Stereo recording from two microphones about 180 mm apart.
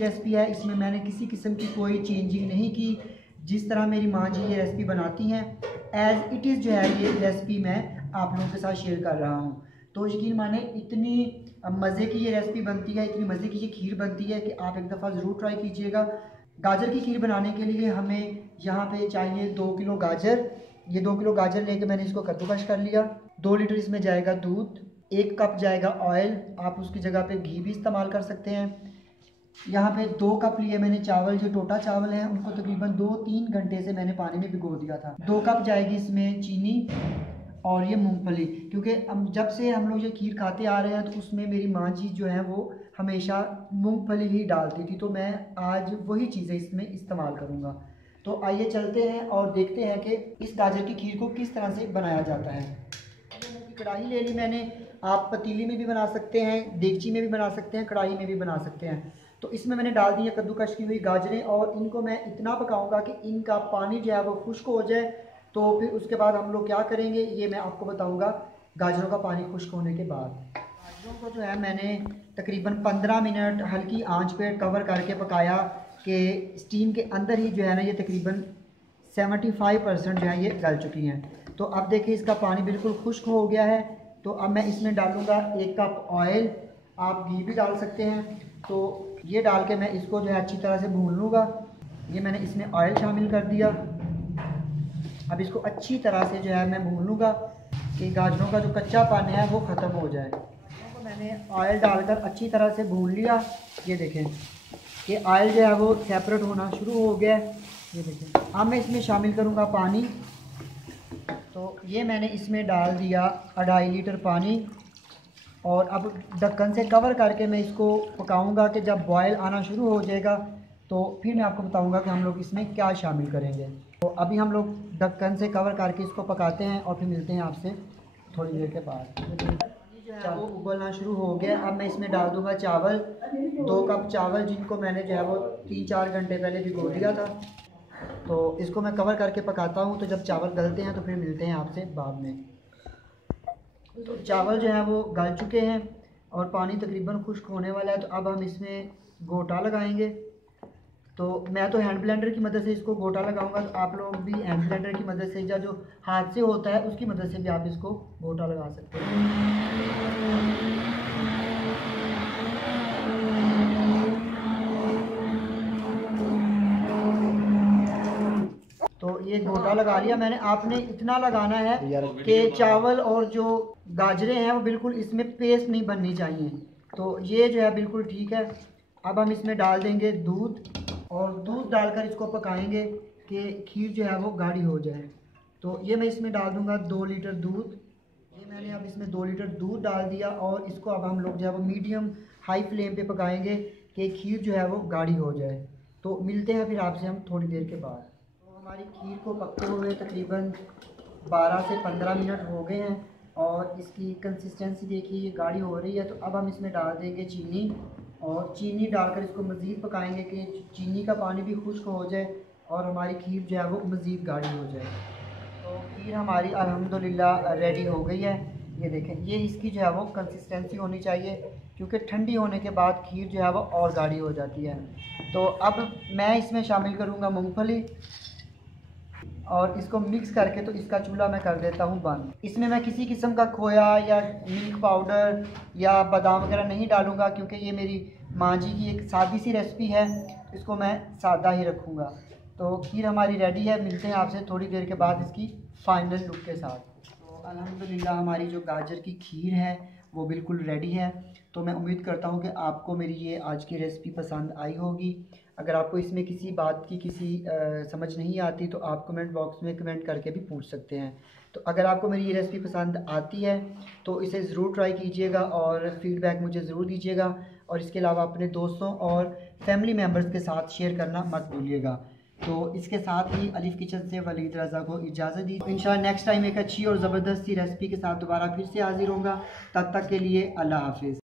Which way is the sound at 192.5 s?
5° left (ahead or behind).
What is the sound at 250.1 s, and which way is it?
Speech, 10° left (ahead or behind).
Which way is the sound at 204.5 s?
Centre (ahead or behind).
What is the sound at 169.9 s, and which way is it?
A man's voice, 5° left (ahead or behind).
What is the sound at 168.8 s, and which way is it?
Drip, 60° right (ahead or behind).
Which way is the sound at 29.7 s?
15° left (ahead or behind).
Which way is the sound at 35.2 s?
10° left (ahead or behind).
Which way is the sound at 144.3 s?
5° left (ahead or behind).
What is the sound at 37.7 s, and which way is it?
A man's voice, centre (ahead or behind).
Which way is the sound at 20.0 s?
20° left (ahead or behind).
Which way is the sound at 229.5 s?
Centre (ahead or behind).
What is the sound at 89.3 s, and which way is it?
A woman's voice, 5° left (ahead or behind).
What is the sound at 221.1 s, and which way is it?
A woman's voice, 5° left (ahead or behind).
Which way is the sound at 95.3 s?
5° left (ahead or behind).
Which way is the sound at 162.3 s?
Centre (ahead or behind).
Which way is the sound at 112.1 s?
5° left (ahead or behind).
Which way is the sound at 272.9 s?
10° left (ahead or behind).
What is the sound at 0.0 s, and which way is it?
Speech, 10° left (ahead or behind).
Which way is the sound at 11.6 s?
5° left (ahead or behind).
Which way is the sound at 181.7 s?
5° right (ahead or behind).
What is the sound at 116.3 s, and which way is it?
Speech, 5° left (ahead or behind).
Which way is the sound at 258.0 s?
10° left (ahead or behind).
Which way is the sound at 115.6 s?
15° right (ahead or behind).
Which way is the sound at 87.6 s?
20° left (ahead or behind).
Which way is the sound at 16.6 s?
10° left (ahead or behind).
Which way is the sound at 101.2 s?
10° right (ahead or behind).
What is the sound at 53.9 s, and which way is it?
Speech, 5° left (ahead or behind).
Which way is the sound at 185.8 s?
10° right (ahead or behind).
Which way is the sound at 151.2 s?
5° left (ahead or behind).